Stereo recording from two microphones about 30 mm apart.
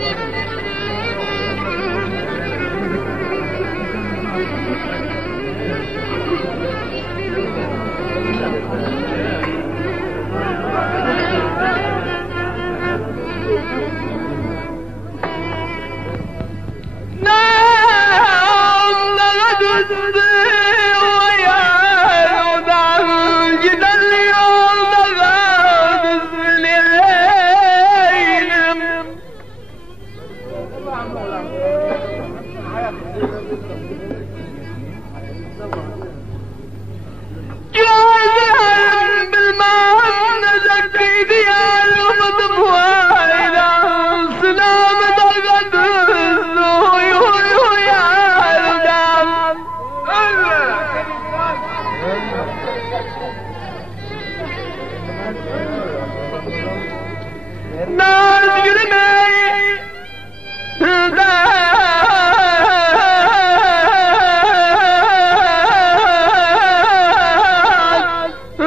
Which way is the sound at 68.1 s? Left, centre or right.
Left.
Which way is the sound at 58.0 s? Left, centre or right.
Left.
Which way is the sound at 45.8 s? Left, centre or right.
Left.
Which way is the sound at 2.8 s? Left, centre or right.
Left.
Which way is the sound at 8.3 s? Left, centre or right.
Left.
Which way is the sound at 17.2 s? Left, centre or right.
Left.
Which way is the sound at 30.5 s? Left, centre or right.
Left.